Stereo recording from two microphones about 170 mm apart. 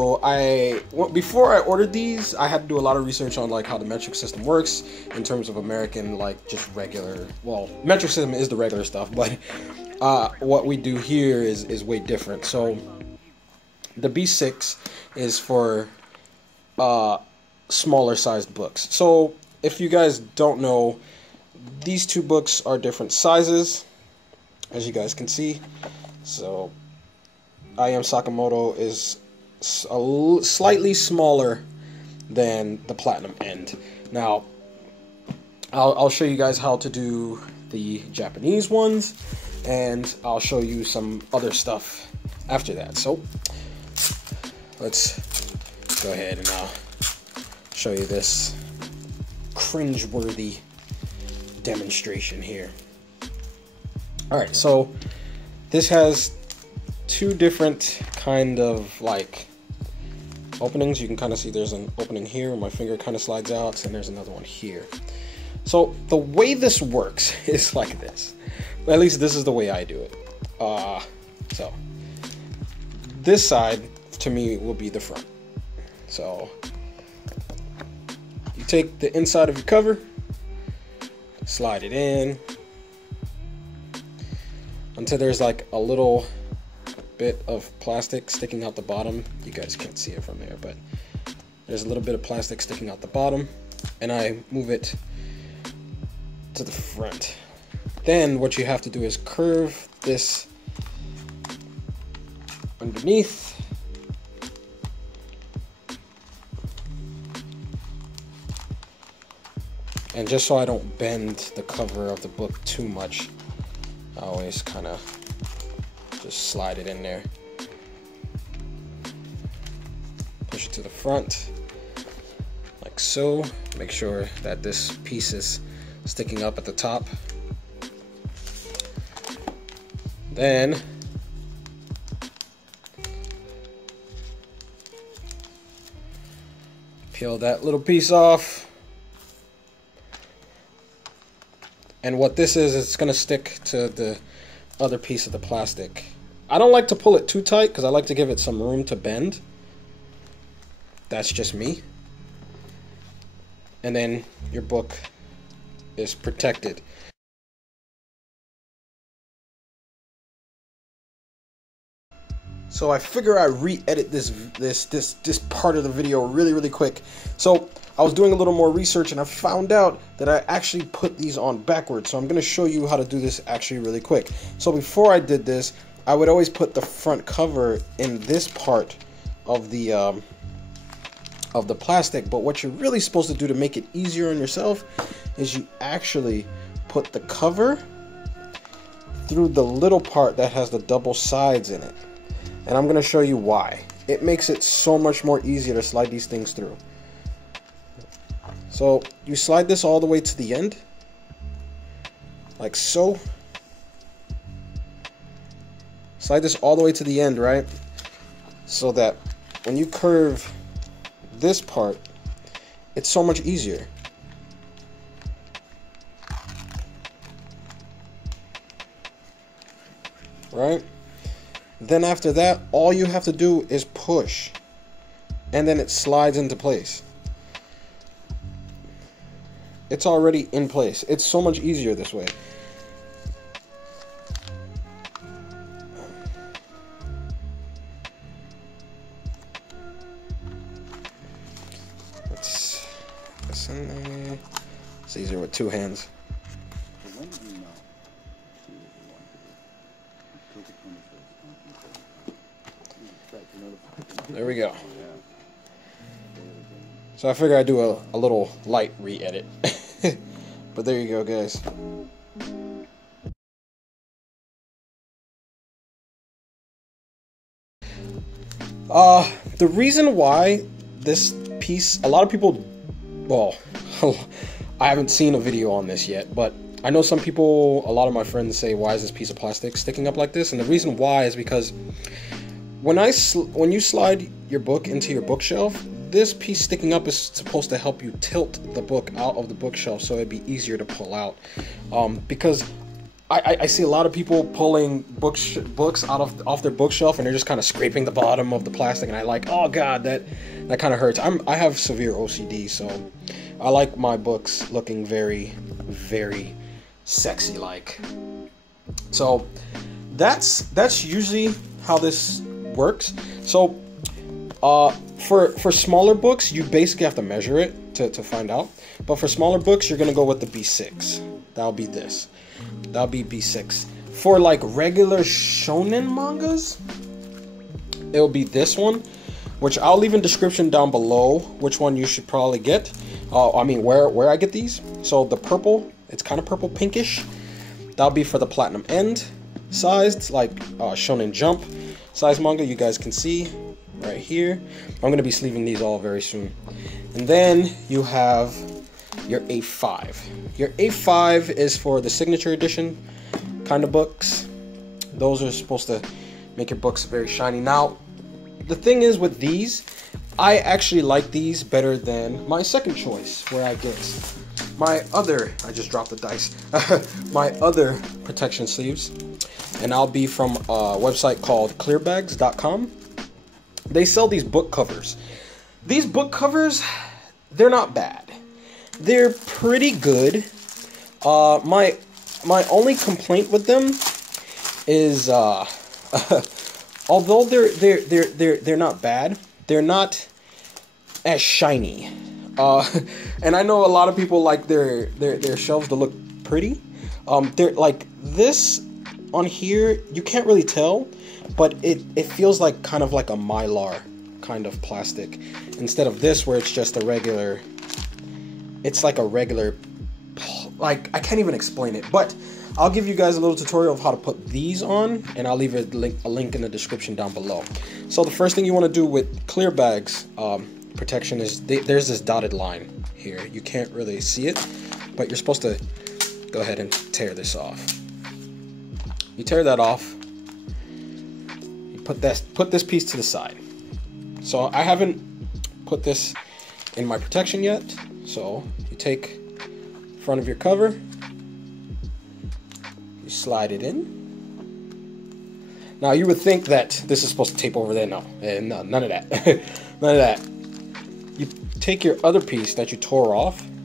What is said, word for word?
So I, before I ordered these, I had to do a lot of research on like how the metric system works in terms of American, like just regular, well, metric system is the regular stuff, but uh, what we do here is, is way different. So the B six is for uh, smaller sized books. So if you guys don't know, these two books are different sizes, as you guys can see. So I Am Sakamoto is a slightly smaller than the Platinum End. Now, I'll, I'll show you guys how to do the Japanese ones, and I'll show you some other stuff after that. So, let's go ahead and I'll show you this cringe-worthy demonstration here. Alright, so this has two different kind of like openings. You can kind of see there's an opening here, my finger kind of slides out, and there's another one here. So the way this works is like this. At least this is the way I do it. Uh, so this side to me will be the front. So you take the inside of your cover, slide it in until there's like a little bit of plastic sticking out the bottom. You guys can't see it from there, but there's a little bit of plastic sticking out the bottom, and I move it to the front. Then what you have to do is curve this underneath, and just so I don't bend the cover of the book too much, I always kind of just slide it in there, push it to the front like so. Make sure that this piece is sticking up at the top. Then peel that little piece off, and what this is, it's going to stick to the other piece of the plastic. I don't like to pull it too tight because I like to give it some room to bend. That's just me. And then your book is protected. So I figure I re-edit this this this this part of the video really really quick. So I was doing a little more research and I found out that I actually put these on backwards. So I'm going to show you how to do this actually really quick. So before I did this, I would always put the front cover in this part of the um, of the plastic. But what you're really supposed to do to make it easier on yourself is you actually put the cover through the little part that has the double sides in it. And I'm going to show you why. It makes it so much more easier to slide these things through. So you slide this all the way to the end, like so. Slide this all the way to the end, right? So that when you curve this part, it's so much easier. Right? Then after that, all you have to do is push, and then it slides into place. It's already in place. It's so much easier this way. Let's put this in there. It's easier with two hands. There we go. So I figure I'd do a, a little light re-edit. But there you go, guys. Uh, the reason why this piece, a lot of people, well, I haven't seen a video on this yet, but I know some people, a lot of my friends say, why is this piece of plastic sticking up like this? And the reason why is because when I sl when you slide your book into your bookshelf, this piece sticking up is supposed to help you tilt the book out of the bookshelf so it'd be easier to pull out. Um, because I, I see a lot of people pulling books books out of off their bookshelf and they're just kind of scraping the bottom of the plastic, and I like, oh god, that that kind of hurts. I'm I have severe O C D, so I like my books looking very, very sexy like. So that's that's usually how this works. So uh for for smaller books, you basically have to measure it to, to find out, but for smaller books, you're gonna go with the B six. That'll be this that'll be B six. For like regular shonen mangas, it'll be this one, which I'll leave in description down below which one you should probably get. uh, I mean where where I get these. So the purple, it's kind of purple pinkish, that'll be for the platinum end sized, like uh, Shonen Jump size manga. You guys can see right here. I'm going to be sleeving these all very soon. And then you have your A five. Your A five is for the signature edition kind of books. Those are supposed to make your books very shiny. Now, the thing is with these, I actually like these better than my second choice, where I get my other, I just dropped the dice, my other protection sleeves. And I'll be from a website called clear bags dot com. They sell these book covers. These book covers, they're not bad. They're pretty good. Uh, my my only complaint with them is, uh, although they're they're they're they're they're not bad, they're not as shiny. Uh, and I know a lot of people like their their their shelves to look pretty. Um, they're like this on here. You can't really tell, but it it feels like kind of like a mylar kind of plastic instead of this where it's just a regular. It's like a regular, like, I can't even explain it, but I'll give you guys a little tutorial of how to put these on, and I'll leave a link, a link in the description down below. So the first thing you want to do with clear bags um, protection is they, there's this dotted line here. You can't really see it, but you're supposed to go ahead and tear this off. You tear that off. You put that put this piece to the side. So I haven't put this in my protection yet. So you take front of your cover, you slide it in. Now you would think that this is supposed to tape over there. No, no, none of that. None of that. You take your other piece that you tore off,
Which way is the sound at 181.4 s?
Centre (ahead or behind).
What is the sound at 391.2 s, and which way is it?
Speech, 5° right (ahead or behind).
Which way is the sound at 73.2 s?
Centre (ahead or behind).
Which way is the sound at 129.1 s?
10° left (ahead or behind).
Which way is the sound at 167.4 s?
Centre (ahead or behind).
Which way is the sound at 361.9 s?
15° left (ahead or behind).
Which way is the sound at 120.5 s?
5° right (ahead or behind).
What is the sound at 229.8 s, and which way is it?
Speech, 5° right (ahead or behind).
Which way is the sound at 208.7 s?
Centre (ahead or behind).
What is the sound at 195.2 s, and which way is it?
Speech, 20° left (ahead or behind).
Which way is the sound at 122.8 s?
Centre (ahead or behind).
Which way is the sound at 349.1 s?
5° right (ahead or behind).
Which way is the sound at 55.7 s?
5° right (ahead or behind).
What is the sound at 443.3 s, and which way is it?
Speech, 10° right (ahead or behind).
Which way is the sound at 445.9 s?
5° right (ahead or behind).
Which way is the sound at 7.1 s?
10° right (ahead or behind).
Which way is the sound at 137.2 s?
10° left (ahead or behind).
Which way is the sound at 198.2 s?
5° left (ahead or behind).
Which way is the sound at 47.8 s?
Centre (ahead or behind).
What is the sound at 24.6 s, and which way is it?
Speech, 5° right (ahead or behind).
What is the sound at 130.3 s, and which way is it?
Speech, 5° right (ahead or behind).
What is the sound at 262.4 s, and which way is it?
Music, centre (ahead or behind).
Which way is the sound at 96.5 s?
5° right (ahead or behind).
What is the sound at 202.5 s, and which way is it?
Speech, centre (ahead or behind).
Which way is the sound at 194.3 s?
10° left (ahead or behind).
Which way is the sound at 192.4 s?
20° left (ahead or behind).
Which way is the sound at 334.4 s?
5° right (ahead or behind).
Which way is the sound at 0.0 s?
5° right (ahead or behind).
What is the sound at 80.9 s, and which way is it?
Music, centre (ahead or behind).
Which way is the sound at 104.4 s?
Centre (ahead or behind).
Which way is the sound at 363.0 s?
40° left (ahead or behind).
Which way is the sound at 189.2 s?
5° left (ahead or behind).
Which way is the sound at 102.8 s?
Centre (ahead or behind).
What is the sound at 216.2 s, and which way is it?
Music, 5° left (ahead or behind).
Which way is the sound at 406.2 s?
5° right (ahead or behind).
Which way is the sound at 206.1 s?
5° right (ahead or behind).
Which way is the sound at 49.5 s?
10° right (ahead or behind).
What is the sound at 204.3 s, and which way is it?
Music, centre (ahead or behind).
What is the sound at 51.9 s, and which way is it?
Speech, 15° right (ahead or behind).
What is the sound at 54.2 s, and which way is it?
Speech, 25° right (ahead or behind).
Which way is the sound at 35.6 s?
5° right (ahead or behind).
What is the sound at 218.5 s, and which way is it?
Music, centre (ahead or behind).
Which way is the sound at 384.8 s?
5° right (ahead or behind).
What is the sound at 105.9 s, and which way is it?
Music, centre (ahead or behind).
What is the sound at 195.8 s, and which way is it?
Speech, 5° left (ahead or behind).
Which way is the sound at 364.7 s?
5° right (ahead or behind).